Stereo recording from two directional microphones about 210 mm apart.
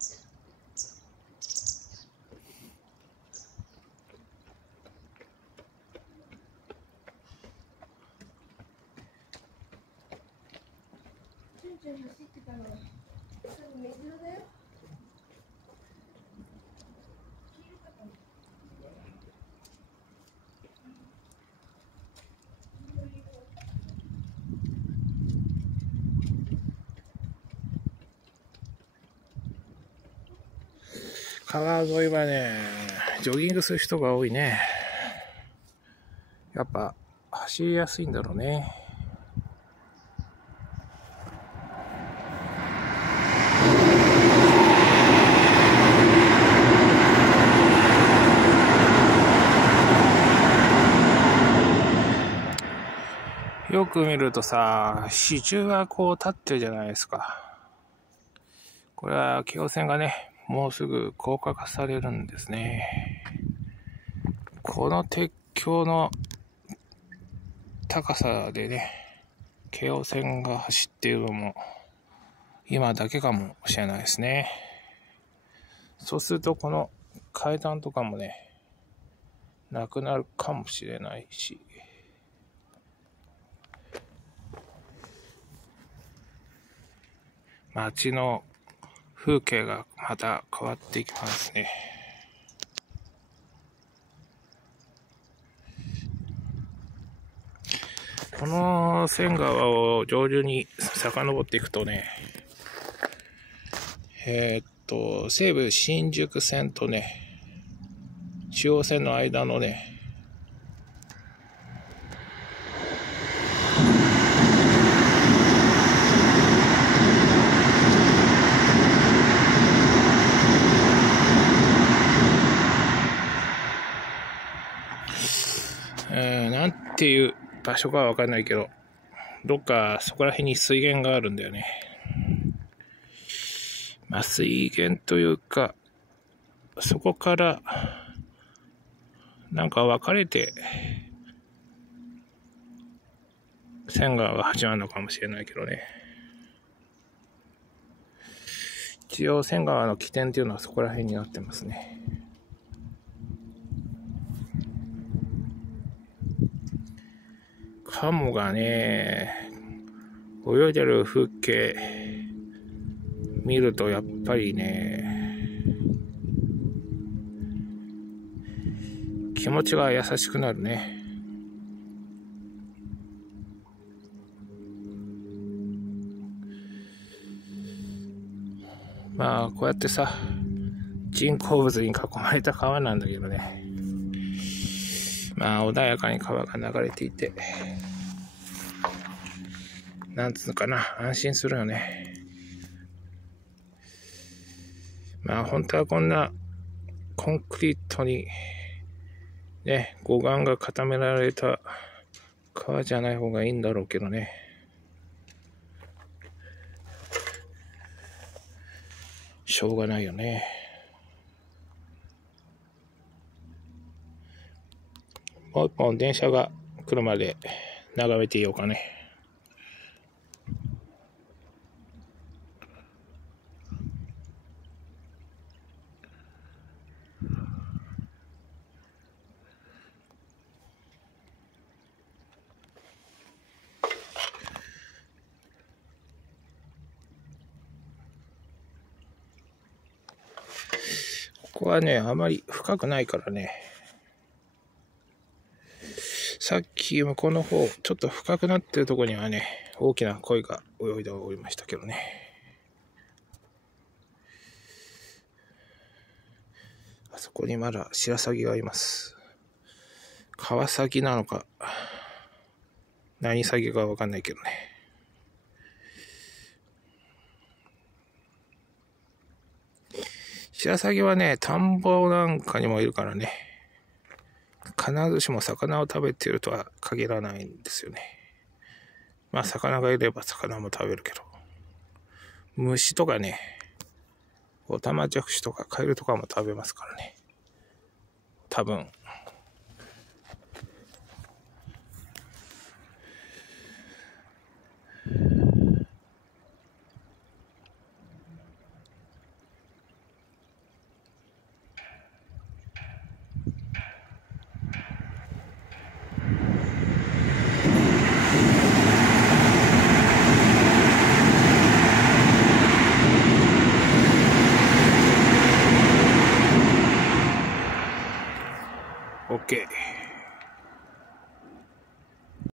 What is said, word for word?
C'è una settica no. Sono meglio there.川沿いはね、ジョギングする人が多いね。やっぱ走りやすいんだろうね。よく見るとさ、支柱がこう立ってるじゃないですか。これは京線がね、もうすぐ高架化されるんですね。この鉄橋の高さでね、京王線が走っているのも今だけかもしれないですね。そうするとこの階段とかもね、なくなるかもしれないし。街の風景がまた変わっていきますね。この線川を上流に遡っていくとね、えー、っと、西武新宿線とね、中央線の間のね、えー、なんていう場所かはわかんないけど、どっかそこら辺に水源があるんだよね。まあ水源というか、そこからなんか分かれて線川が始まるのかもしれないけどね。一応線川の起点っていうのはそこら辺になってますね。カモがね、泳いでる風景見るとやっぱりね、気持ちが優しくなるね。 まあこうやってさ、人工物に囲まれた川なんだけどね、まあ穏やかに川が流れていて、なんつうのかな、安心するよね。まあ本当はこんなコンクリートにね、護岸が固められた川じゃない方がいいんだろうけどね。しょうがないよね。もう一本電車が来るまで眺めていようかね。ここはね、あまり深くないからね。さっき向こうの方、ちょっと深くなってるところにはね、大きな鯉が泳いでおりましたけどね。あそこにまだ白鷺がいます。川鷺なのか、何鷺かわかんないけどね。白鷺はね、田んぼなんかにもいるからね、必ずしも魚を食べているとは限らないんですよね。まあ魚がいれば魚も食べるけど、虫とかね、オタマジャクシとかカエルとかも食べますからね。多分。OK。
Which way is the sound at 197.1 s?
Centre (ahead or behind).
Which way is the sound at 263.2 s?
Centre (ahead or behind).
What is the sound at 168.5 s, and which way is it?
Music, 10° left (ahead or behind).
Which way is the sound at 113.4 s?
35° left (ahead or behind).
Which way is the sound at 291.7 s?
30° left (ahead or behind).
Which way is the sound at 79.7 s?
5° left (ahead or behind).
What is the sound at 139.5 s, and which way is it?
Speech, 30° left (ahead or behind).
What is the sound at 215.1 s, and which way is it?
Speech, 20° left (ahead or behind).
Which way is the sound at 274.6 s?
Centre (ahead or behind).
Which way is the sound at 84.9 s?
15° left (ahead or behind).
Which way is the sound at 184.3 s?
35° left (ahead or behind).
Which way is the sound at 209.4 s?
30° left (ahead or behind).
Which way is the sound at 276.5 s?
Centre (ahead or behind).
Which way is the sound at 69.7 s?
30° left (ahead or behind).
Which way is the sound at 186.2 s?
Centre (ahead or behind).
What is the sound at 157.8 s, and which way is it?
Speech, 10° left (ahead or behind).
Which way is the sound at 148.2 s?
20° left (ahead or behind).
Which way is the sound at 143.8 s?
30° left (ahead or behind).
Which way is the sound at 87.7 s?
10° left (ahead or behind).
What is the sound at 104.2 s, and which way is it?
Speech, 35° left (ahead or behind).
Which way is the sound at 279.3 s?
Centre (ahead or behind).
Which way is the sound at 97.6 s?
50° left (ahead or behind).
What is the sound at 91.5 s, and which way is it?
Speech, 35° left (ahead or behind).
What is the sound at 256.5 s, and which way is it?
Speech, centre (ahead or behind).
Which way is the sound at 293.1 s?
25° left (ahead or behind).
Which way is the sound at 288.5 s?
5° left (ahead or behind).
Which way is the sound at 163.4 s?
10° left (ahead or behind).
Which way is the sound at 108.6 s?
35° left (ahead or behind).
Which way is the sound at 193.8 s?
5° left (ahead or behind).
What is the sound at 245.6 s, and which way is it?
Speech, centre (ahead or behind).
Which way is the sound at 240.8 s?
5° left (ahead or behind).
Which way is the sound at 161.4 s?
10° left (ahead or behind).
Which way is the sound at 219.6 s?
40° left (ahead or behind).